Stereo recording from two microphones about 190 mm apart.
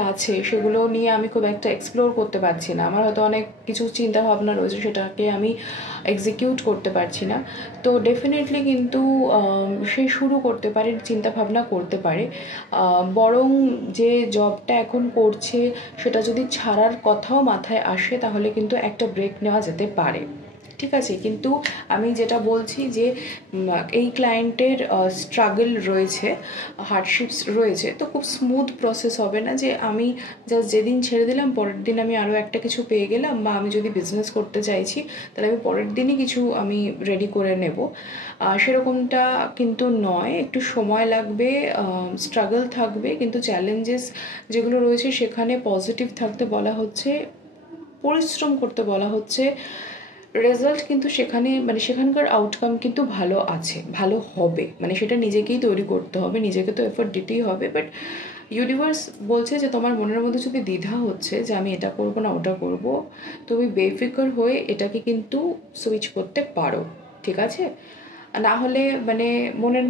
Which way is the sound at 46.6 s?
40° left (ahead or behind).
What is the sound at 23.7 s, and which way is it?
A woman's voice, 40° left (ahead or behind).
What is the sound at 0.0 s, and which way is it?
A woman's voice, 40° left (ahead or behind).